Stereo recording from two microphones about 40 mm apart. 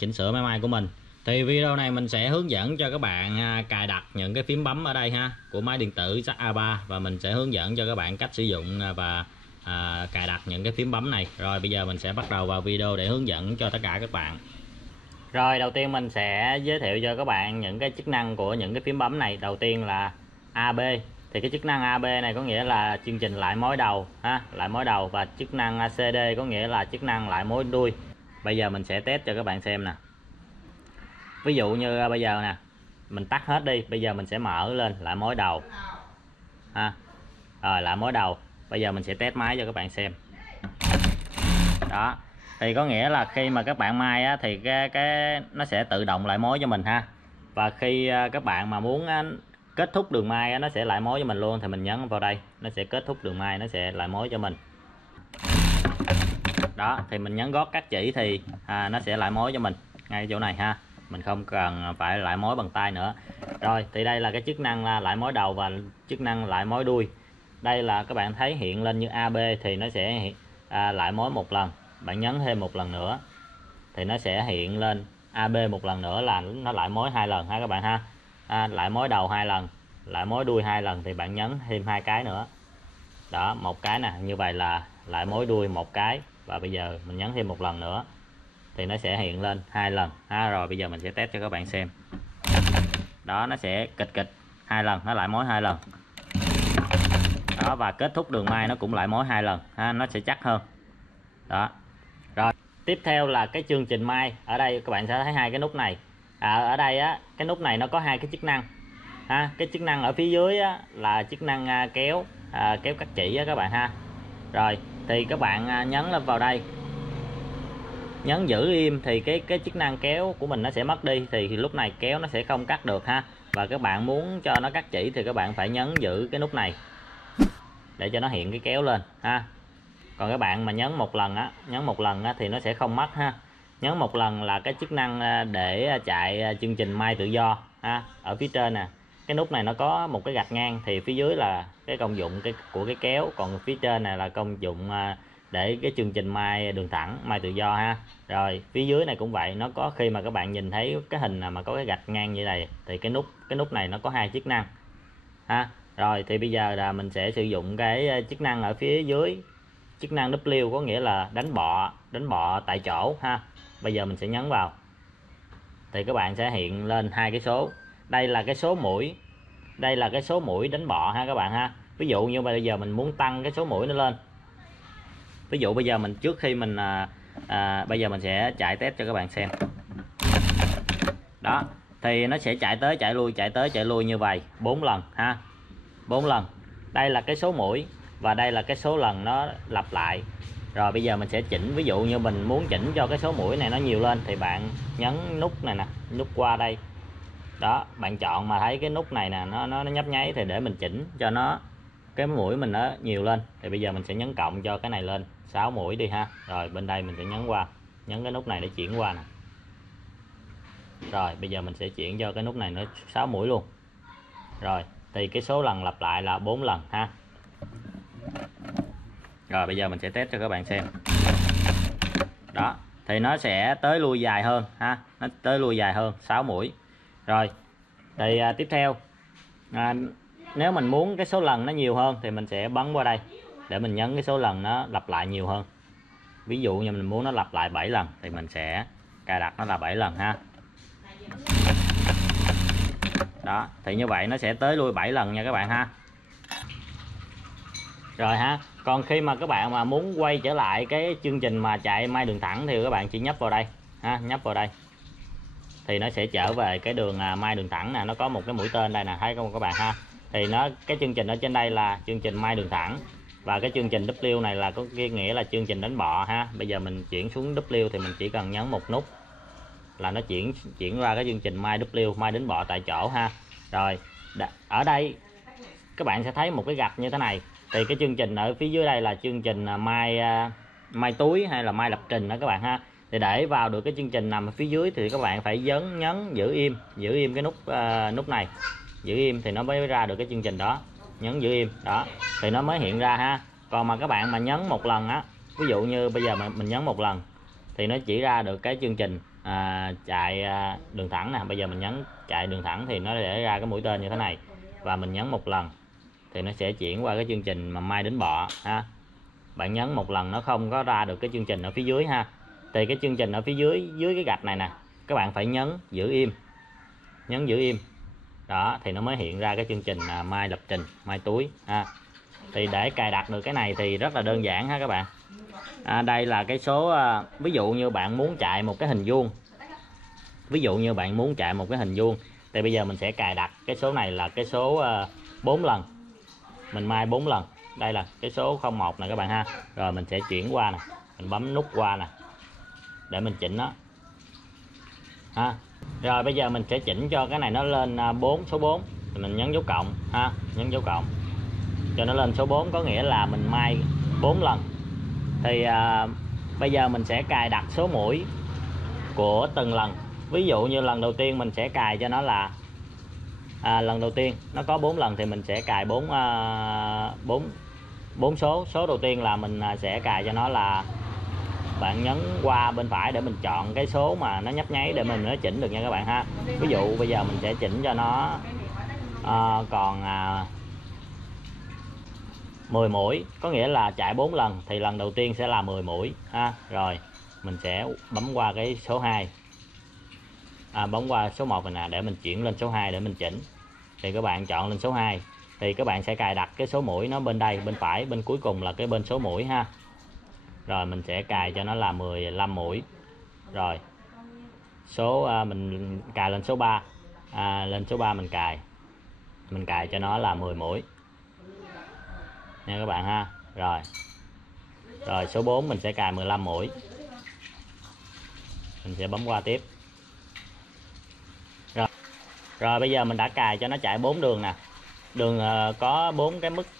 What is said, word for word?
chỉnh sửa máy may của mình. Thì video này mình sẽ hướng dẫn cho các bạn cài đặt những cái phím bấm ở đây ha của máy điện tử Jack A ba, và mình sẽ hướng dẫn cho các bạn cách sử dụng và à, cài đặt những cái phím bấm này. Rồi bây giờ mình sẽ bắt đầu vào video để hướng dẫn cho tất cả các bạn. Rồi đầu tiên mình sẽ giới thiệu cho các bạn những cái chức năng của những cái phím bấm này. Đầu tiên là A B. Thì cái chức năng A B này có nghĩa là chương trình lại mối đầu ha, lại mối đầu, và chức năng C D có nghĩa là chức năng lại mối đuôi. Bây giờ mình sẽ test cho các bạn xem nè. Ví dụ như bây giờ nè, mình tắt hết đi, bây giờ mình sẽ mở lên lại mối đầu ha. Rồi lại mối đầu. Bây giờ mình sẽ test máy cho các bạn xem. Đó. Thì có nghĩa là khi mà các bạn may á, thì cái cái nó sẽ tự động lại mối cho mình ha. Và khi các bạn mà muốn á, kết thúc đường may á, nó sẽ lại mối cho mình luôn, thì mình nhấn vào đây, nó sẽ kết thúc đường may, nó sẽ lại mối cho mình. Đó, thì mình nhấn gót các chỉ thì à, nó sẽ lại mối cho mình ngay chỗ này ha. Mình không cần phải lại mối bằng tay nữa. Rồi thì đây là cái chức năng là lại mối đầu và chức năng lại mối đuôi. Đây là các bạn thấy hiện lên như A B thì nó sẽ à, lại mối một lần. Bạn nhấn thêm một lần nữa thì nó sẽ hiện lên A B một lần nữa là nó lại mối hai lần ha các bạn ha. À, lại mối đầu hai lần, lại mối đuôi hai lần, thì bạn nhấn thêm hai cái nữa. Đó, một cái nè, như vậy là lại mối đuôi một cái, và bây giờ mình nhấn thêm một lần nữa thì nó sẽ hiện lên hai lần ha. Rồi bây giờ mình sẽ test cho các bạn xem. Đó, nó sẽ kịch kịch hai lần, nó lại mối hai lần. Đó, và kết thúc đường may nó cũng lại mối hai lần ha, nó sẽ chắc hơn. Đó. Rồi, tiếp theo là cái chương trình may. Ở đây các bạn sẽ thấy hai cái nút này. À, ở đây á, cái nút này nó có hai cái chức năng ha. Cái chức năng ở phía dưới á, là chức năng à, kéo à, kéo các chỉ á các bạn ha. Rồi thì các bạn à, nhấn lên vào đây, nhấn giữ im thì cái cái chức năng kéo của mình nó sẽ mất đi, thì lúc này kéo nó sẽ không cắt được ha. Và các bạn muốn cho nó cắt chỉ thì các bạn phải nhấn giữ cái nút này để cho nó hiện cái kéo lên ha. Còn các bạn mà nhấn một lần á, nhấn một lần á, thì nó sẽ không mất ha. Nhấn một lần là cái chức năng để chạy chương trình may tự do ha. Ở phía trên nè, cái nút này nó có một cái gạch ngang, thì phía dưới là cái công dụng cái của cái kéo, còn phía trên này là công dụng để cái chương trình may đường thẳng, may tự do ha. Rồi phía dưới này cũng vậy, nó có khi mà các bạn nhìn thấy cái hình nào mà có cái gạch ngang như này thì cái nút cái nút này nó có hai chức năng ha. Rồi thì bây giờ là mình sẽ sử dụng cái chức năng ở phía dưới, chức năng W có nghĩa là đánh bọ, đánh bọ tại chỗ ha. Bây giờ mình sẽ nhấn vào thì các bạn sẽ hiện lên hai cái số. Đây là cái số mũi, đây là cái số mũi đánh bọ ha các bạn ha. Ví dụ như bây giờ mình muốn tăng cái số mũi nó lên, ví dụ bây giờ mình trước khi mình à, à, bây giờ mình sẽ chạy test cho các bạn xem. Đó, thì nó sẽ chạy tới chạy lui, chạy tới chạy lui như vậy bốn lần ha, bốn lần. Đây là cái số mũi và đây là cái số lần nó lặp lại. Rồi bây giờ mình sẽ chỉnh, ví dụ như mình muốn chỉnh cho cái số mũi này nó nhiều lên thì bạn nhấn nút này nè, nút qua đây. Đó, bạn chọn mà thấy cái nút này nè nó nó, nó nhấp nháy thì để mình chỉnh cho nó cái mũi mình nó nhiều lên. Thì bây giờ mình sẽ nhấn cộng cho cái này lên sáu mũi đi ha. Rồi bên đây mình sẽ nhấn qua, nhấn cái nút này để chuyển qua nè. Rồi bây giờ mình sẽ chuyển cho cái nút này nó sáu mũi luôn. Rồi thì cái số lần lặp lại là bốn lần ha. Rồi bây giờ mình sẽ test cho các bạn xem. Đó, thì nó sẽ tới lui dài hơn ha, nó tới lui dài hơn sáu mũi. Rồi thì à, tiếp theo à, nếu mình muốn cái số lần nó nhiều hơn thì mình sẽ bấm qua đây để mình nhấn cái số lần nó lặp lại nhiều hơn. Ví dụ như mình muốn nó lặp lại bảy lần thì mình sẽ cài đặt nó là bảy lần ha. Đó, thì như vậy nó sẽ tới lui bảy lần nha các bạn ha. Rồi ha, còn khi mà các bạn mà muốn quay trở lại cái chương trình mà chạy may đường thẳng thì các bạn chỉ nhấp vào đây ha, nhấp vào đây thì nó sẽ trở về cái đường may đường thẳng nè, nó có một cái mũi tên đây nè, thấy không các bạn ha. Thì nó cái chương trình ở trên đây là chương trình may đường thẳng và cái chương trình W này là có nghĩa là chương trình đánh bọ ha. Bây giờ mình chuyển xuống W thì mình chỉ cần nhấn một nút là nó chuyển chuyển qua cái chương trình may W, may đánh bọ tại chỗ ha. Rồi ở đây các bạn sẽ thấy một cái gạch như thế này, thì cái chương trình ở phía dưới đây là chương trình may may túi hay là may lập trình đó các bạn ha. Thì để vào được cái chương trình nằm ở phía dưới thì các bạn phải nhấn nhấn giữ im, giữ im cái nút uh, nút này, giữ im thì nó mới ra được cái chương trình đó. Nhấn giữ im đó thì nó mới hiện ra ha. Còn mà các bạn mà nhấn một lần á, ví dụ như bây giờ mình, mình nhấn một lần thì nó chỉ ra được cái chương trình à, chạy à, đường thẳng nè. Bây giờ mình nhấn chạy đường thẳng thì nó để ra cái mũi tên như thế này, và mình nhấn một lần thì nó sẽ chuyển qua cái chương trình mà may đánh bọ ha. Bạn nhấn một lần nó không có ra được cái chương trình ở phía dưới ha. Thì cái chương trình ở phía dưới dưới cái gạch này nè, các bạn phải nhấn giữ im, nhấn giữ im đó thì nó mới hiện ra cái chương trình à, may lập trình, may túi ha. Thì để cài đặt được cái này thì rất là đơn giản ha các bạn. À, đây là cái số à, ví dụ như bạn muốn chạy một cái hình vuông, ví dụ như bạn muốn chạy một cái hình vuông thì bây giờ mình sẽ cài đặt cái số này là cái số à, bốn lần, mình may bốn lần. Đây là cái số không một này các bạn ha. Rồi mình sẽ chuyển qua nè, mình bấm nút qua nè để mình chỉnh nó ha. Rồi bây giờ mình sẽ chỉnh cho cái này nó lên bốn, số bốn thì mình nhấn dấu cộng ha, nhấn dấu cộng cho nó lên số bốn, có nghĩa là mình may bốn lần. Thì à, bây giờ mình sẽ cài đặt số mũi của từng lần. Ví dụ như lần đầu tiên mình sẽ cài cho nó là à, lần đầu tiên nó có bốn lần thì mình sẽ cài bốn à, bốn bốn số. Số đầu tiên là mình sẽ cài cho nó là, bạn nhấn qua bên phải để mình chọn cái số mà nó nhấp nháy để mình nó chỉnh được nha các bạn ha. Ví dụ bây giờ mình sẽ chỉnh cho nó à, còn à, mười mũi, có nghĩa là chạy bốn lần thì lần đầu tiên sẽ là mười mũi ha. Rồi mình sẽ bấm qua cái số hai, à, bấm qua số một này nè để mình chuyển lên số hai để mình chỉnh. Thì các bạn chọn lên số hai thì các bạn sẽ cài đặt cái số mũi nó bên đây, bên phải, bên cuối cùng là cái bên số mũi ha. Rồi mình sẽ cài cho nó là mười lăm mũi. Rồi số à, mình cài lên số ba, à, lên số ba mình cài mình cài cho nó là mười mũi nha các bạn ha. Rồi rồi số bốn mình sẽ cài mười lăm mũi, mình sẽ bấm qua tiếp. Rồi rồi bây giờ mình đã cài cho nó chạy bốn đường nè, đường uh, có bốn cái mức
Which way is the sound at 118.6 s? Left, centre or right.
Right.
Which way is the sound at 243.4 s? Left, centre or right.
Right.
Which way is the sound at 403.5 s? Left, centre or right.
Right.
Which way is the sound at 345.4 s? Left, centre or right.
Right.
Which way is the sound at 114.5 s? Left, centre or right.
Right.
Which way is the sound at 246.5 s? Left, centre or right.
Right.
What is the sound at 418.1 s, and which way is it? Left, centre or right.
Water, right.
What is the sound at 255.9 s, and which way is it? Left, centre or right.
Speech, right.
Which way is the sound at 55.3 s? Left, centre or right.
Right.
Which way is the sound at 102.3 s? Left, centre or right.
Right.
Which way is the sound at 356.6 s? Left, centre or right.
Right.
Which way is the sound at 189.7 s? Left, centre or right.
Right.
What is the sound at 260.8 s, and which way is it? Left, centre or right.
Speech, right.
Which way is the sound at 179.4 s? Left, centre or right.
Right.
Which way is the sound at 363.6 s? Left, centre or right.
Right.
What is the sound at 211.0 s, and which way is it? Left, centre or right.
Speech, right.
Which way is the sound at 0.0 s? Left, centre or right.
Right.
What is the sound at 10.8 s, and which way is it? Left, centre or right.
Speech, right.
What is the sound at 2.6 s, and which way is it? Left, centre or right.
Speech, right.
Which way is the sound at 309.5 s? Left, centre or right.
Right.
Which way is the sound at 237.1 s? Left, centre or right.
Right.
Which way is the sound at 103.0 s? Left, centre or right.
Right.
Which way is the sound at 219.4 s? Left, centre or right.
Right.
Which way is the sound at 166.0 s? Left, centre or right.
Right.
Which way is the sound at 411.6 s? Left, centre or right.
Right.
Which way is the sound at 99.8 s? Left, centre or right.
Right.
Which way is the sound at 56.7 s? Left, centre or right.
Right.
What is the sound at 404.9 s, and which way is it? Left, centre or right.
Speech, right.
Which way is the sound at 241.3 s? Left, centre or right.
Right.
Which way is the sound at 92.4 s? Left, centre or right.
Right.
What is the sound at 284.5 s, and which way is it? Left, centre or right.
Speech, right.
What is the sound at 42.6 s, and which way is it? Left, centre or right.
A man's voice, right.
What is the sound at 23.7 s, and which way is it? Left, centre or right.
A man's voice, right.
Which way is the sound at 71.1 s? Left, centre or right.
Right.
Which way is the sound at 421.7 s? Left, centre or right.
Right.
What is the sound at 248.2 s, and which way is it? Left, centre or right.
Speech, right.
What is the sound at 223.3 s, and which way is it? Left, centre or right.
Speech, right.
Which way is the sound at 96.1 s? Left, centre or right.
Right.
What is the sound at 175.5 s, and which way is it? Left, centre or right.
Speech, right.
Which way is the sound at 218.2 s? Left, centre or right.
Right.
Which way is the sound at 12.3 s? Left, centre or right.
Right.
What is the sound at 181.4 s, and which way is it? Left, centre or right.
A man's voice, right.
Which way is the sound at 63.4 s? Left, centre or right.
Right.